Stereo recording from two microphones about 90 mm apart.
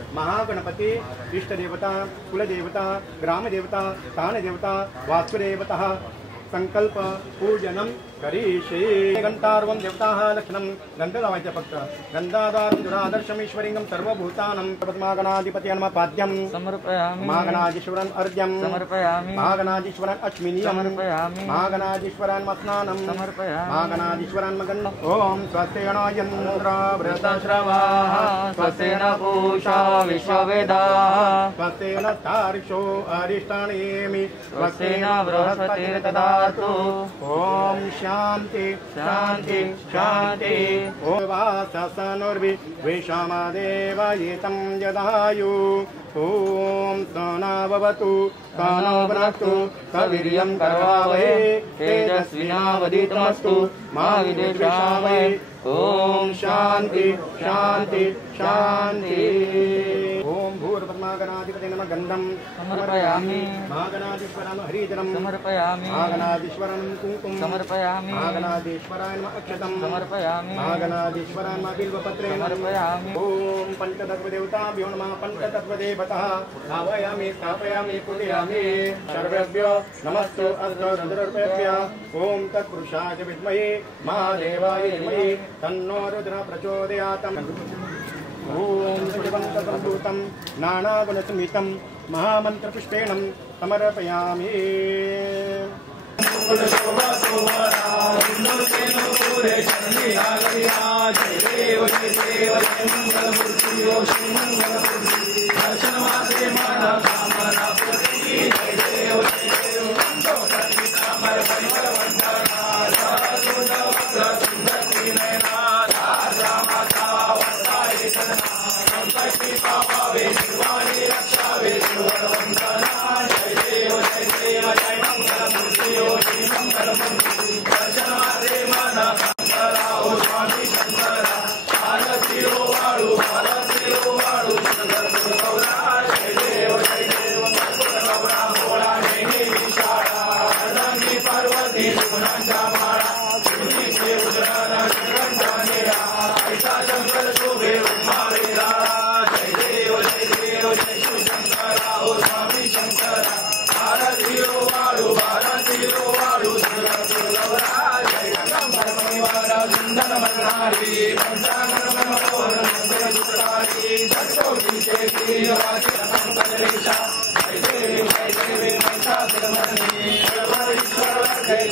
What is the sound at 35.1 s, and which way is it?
Mantra, 35° left (ahead or behind).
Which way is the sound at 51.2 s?
15° left (ahead or behind).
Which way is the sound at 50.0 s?
20° left (ahead or behind).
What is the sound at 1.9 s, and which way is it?
Speech, 20° left (ahead or behind).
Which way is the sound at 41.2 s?
10° left (ahead or behind).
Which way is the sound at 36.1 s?
25° left (ahead or behind).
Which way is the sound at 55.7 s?
30° left (ahead or behind).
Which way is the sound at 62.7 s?
30° left (ahead or behind).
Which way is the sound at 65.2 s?
35° left (ahead or behind).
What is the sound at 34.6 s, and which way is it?
Speech, 25° left (ahead or behind).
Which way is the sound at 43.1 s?
10° left (ahead or behind).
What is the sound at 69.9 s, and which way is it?
A man's voice, 30° left (ahead or behind).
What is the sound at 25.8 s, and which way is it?
Mantra, 10° left (ahead or behind).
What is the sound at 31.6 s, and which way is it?
Clink, centre (ahead or behind).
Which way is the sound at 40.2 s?
35° left (ahead or behind).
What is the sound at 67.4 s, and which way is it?
Speech, 35° left (ahead or behind).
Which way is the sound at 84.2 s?
25° left (ahead or behind).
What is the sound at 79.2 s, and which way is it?
A man's voice, 25° left (ahead or behind).